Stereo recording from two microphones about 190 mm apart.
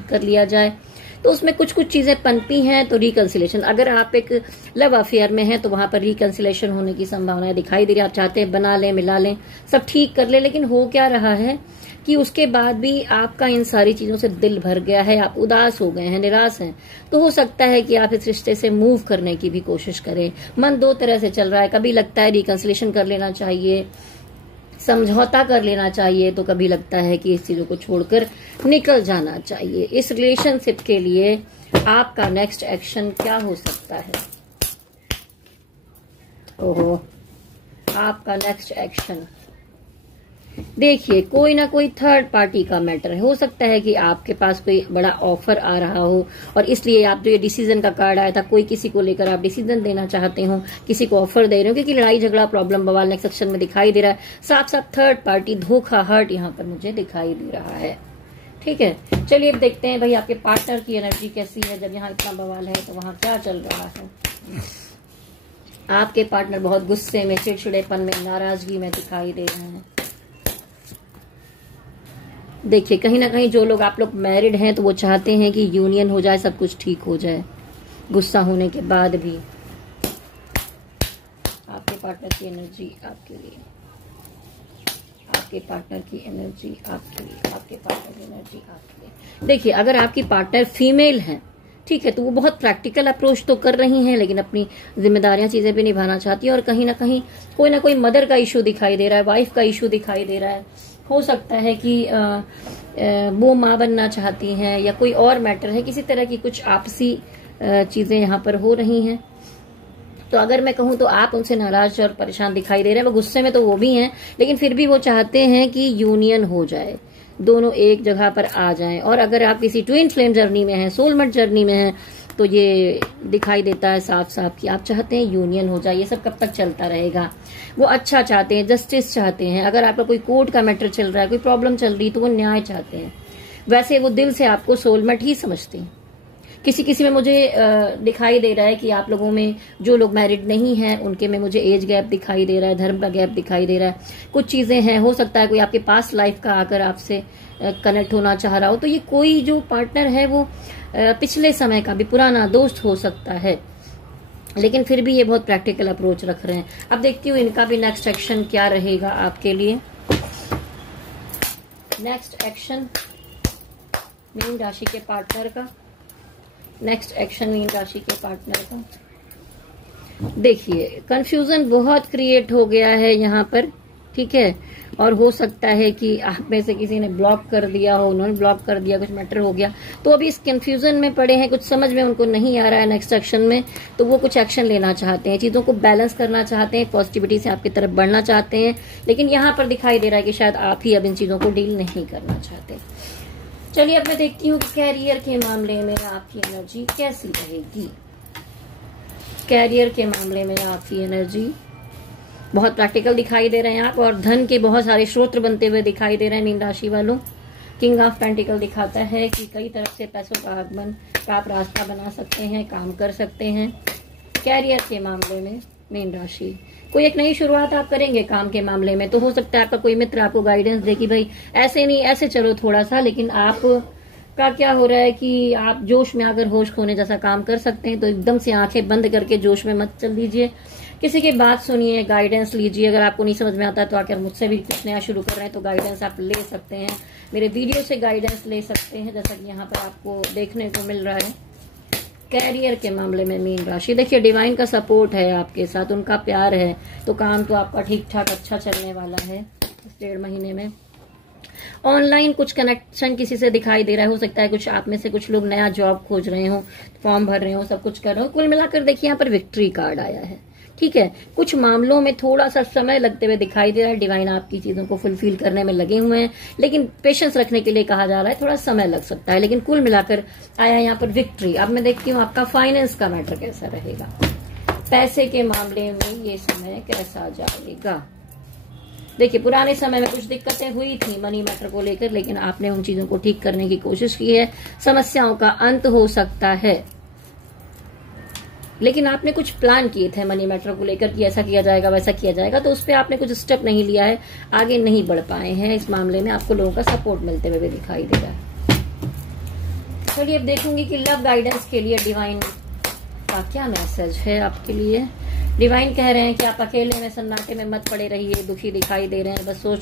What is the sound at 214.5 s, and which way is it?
A woman's voice, 60° left (ahead or behind).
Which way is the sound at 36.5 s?
55° left (ahead or behind).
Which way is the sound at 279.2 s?
55° left (ahead or behind).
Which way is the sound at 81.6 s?
60° left (ahead or behind).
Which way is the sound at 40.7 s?
50° left (ahead or behind).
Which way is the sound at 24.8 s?
50° left (ahead or behind).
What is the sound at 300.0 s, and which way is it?
Speech, 55° left (ahead or behind).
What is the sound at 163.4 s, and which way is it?
Music, 50° left (ahead or behind).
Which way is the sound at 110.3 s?
50° left (ahead or behind).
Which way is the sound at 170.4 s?
55° left (ahead or behind).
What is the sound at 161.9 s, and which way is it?
A woman's voice, 45° left (ahead or behind).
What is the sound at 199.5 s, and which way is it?
Speech, 55° left (ahead or behind).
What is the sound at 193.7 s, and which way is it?
Speech, 55° left (ahead or behind).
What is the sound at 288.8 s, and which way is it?
A woman's voice, 55° left (ahead or behind).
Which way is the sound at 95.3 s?
50° left (ahead or behind).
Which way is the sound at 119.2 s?
50° left (ahead or behind).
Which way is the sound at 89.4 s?
50° left (ahead or behind).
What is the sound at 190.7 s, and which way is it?
A woman's voice, 50° left (ahead or behind).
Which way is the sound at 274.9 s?
55° left (ahead or behind).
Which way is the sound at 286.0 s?
50° left (ahead or behind).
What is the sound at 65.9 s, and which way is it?
Speech, 50° left (ahead or behind).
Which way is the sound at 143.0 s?
50° left (ahead or behind).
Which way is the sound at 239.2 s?
55° left (ahead or behind).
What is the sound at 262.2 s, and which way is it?
A woman's voice, 50° left (ahead or behind).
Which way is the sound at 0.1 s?
50° left (ahead or behind).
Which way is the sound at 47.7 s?
50° left (ahead or behind).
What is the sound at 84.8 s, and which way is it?
Speech, 55° left (ahead or behind).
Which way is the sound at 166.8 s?
55° left (ahead or behind).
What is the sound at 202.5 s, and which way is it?
A woman's voice, 50° left (ahead or behind).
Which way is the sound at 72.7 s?
50° left (ahead or behind).